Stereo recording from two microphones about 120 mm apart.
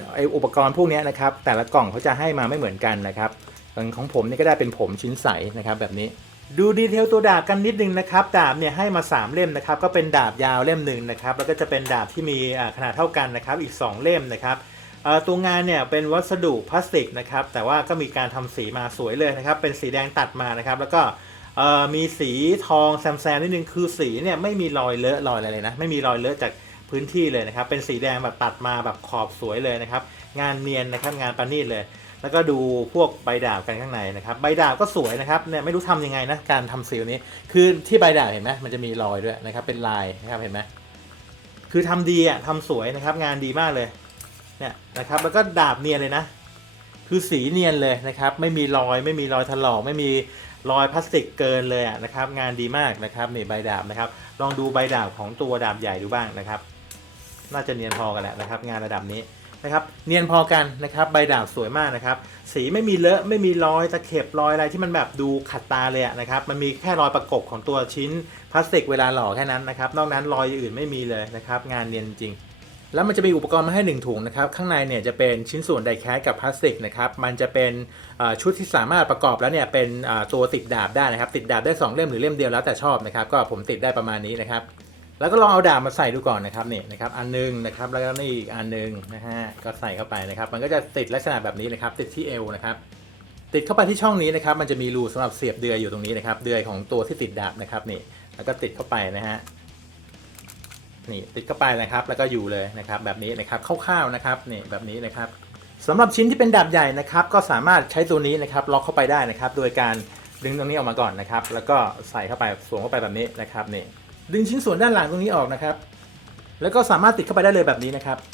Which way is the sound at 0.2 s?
30° right (ahead or behind).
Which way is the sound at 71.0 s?
25° right (ahead or behind).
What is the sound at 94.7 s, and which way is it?
Speech, 35° right (ahead or behind).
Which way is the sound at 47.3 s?
30° right (ahead or behind).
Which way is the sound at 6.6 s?
25° right (ahead or behind).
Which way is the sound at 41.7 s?
30° right (ahead or behind).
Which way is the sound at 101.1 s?
30° right (ahead or behind).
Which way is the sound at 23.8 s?
25° right (ahead or behind).